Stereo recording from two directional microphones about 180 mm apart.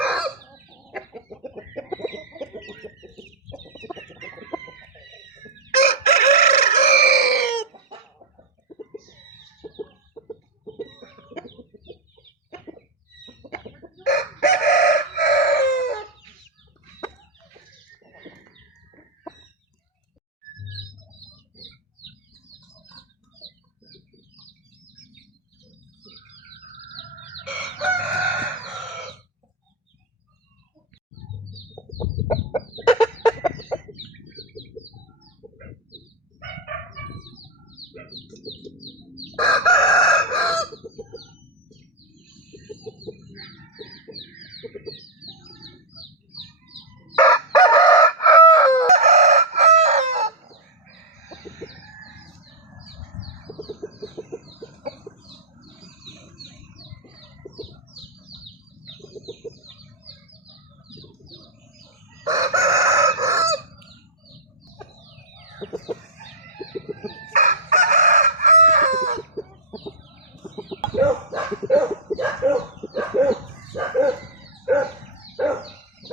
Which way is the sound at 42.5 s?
25° left (ahead or behind).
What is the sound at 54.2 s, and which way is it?
Chicken, 15° left (ahead or behind).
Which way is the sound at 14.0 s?
70° left (ahead or behind).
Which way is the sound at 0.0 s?
5° right (ahead or behind).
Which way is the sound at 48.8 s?
40° right (ahead or behind).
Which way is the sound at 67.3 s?
45° right (ahead or behind).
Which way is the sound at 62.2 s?
20° right (ahead or behind).